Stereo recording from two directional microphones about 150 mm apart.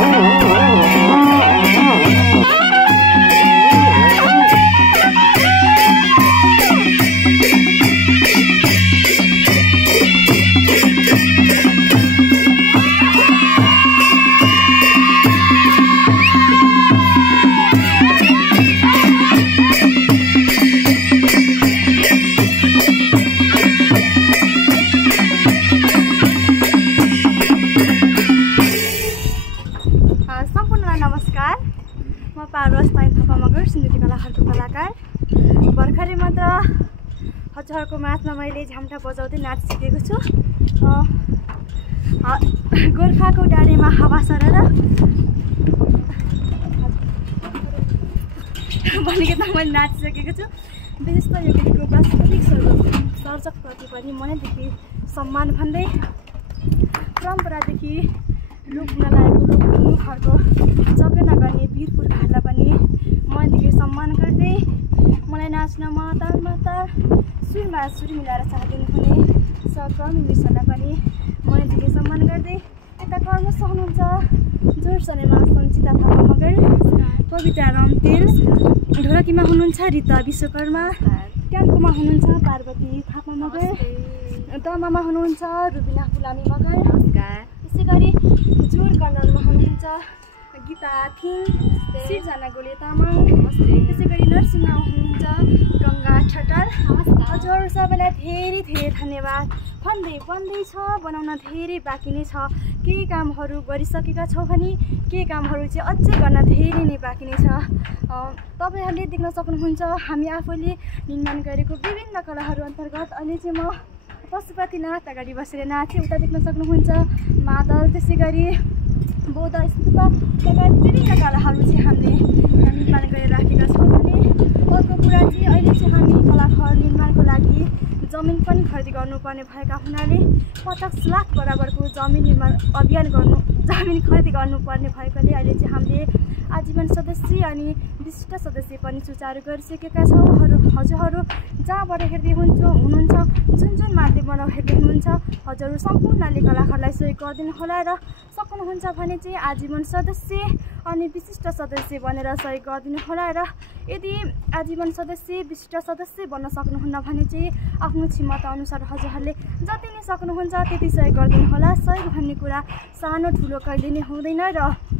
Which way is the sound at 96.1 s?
90° left.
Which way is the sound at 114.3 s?
10° left (ahead or behind).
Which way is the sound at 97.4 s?
85° left.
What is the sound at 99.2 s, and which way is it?
Speech, 25° right (ahead or behind).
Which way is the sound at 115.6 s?
5° right (ahead or behind).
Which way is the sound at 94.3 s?
90° left.